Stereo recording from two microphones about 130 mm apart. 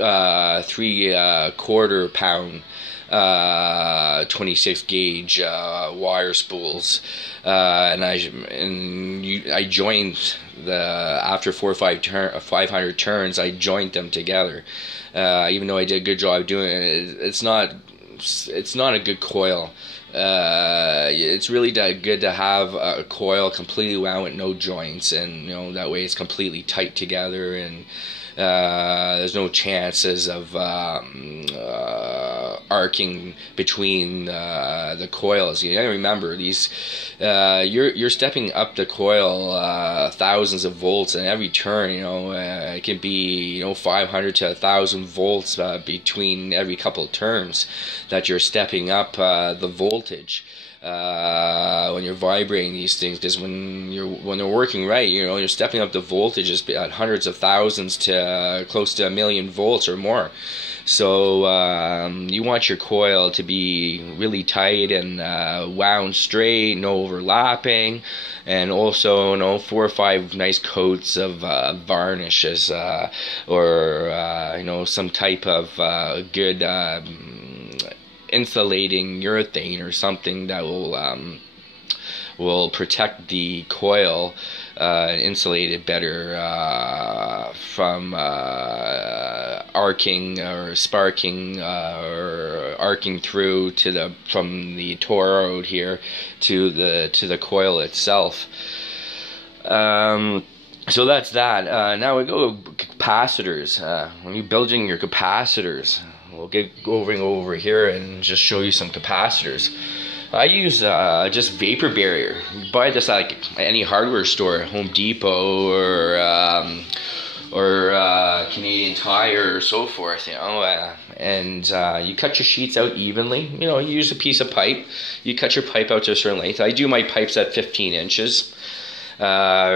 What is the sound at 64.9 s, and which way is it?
Speech, 10° right (ahead or behind).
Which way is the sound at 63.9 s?
5° right (ahead or behind).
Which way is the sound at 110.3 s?
10° right (ahead or behind).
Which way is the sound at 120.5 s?
5° right (ahead or behind).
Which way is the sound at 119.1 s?
15° left (ahead or behind).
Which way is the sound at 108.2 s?
10° right (ahead or behind).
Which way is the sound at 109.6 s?
20° right (ahead or behind).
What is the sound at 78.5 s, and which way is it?
Speech, 5° right (ahead or behind).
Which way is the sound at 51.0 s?
Centre (ahead or behind).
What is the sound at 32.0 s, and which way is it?
Speech, 5° right (ahead or behind).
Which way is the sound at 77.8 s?
10° right (ahead or behind).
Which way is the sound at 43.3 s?
5° right (ahead or behind).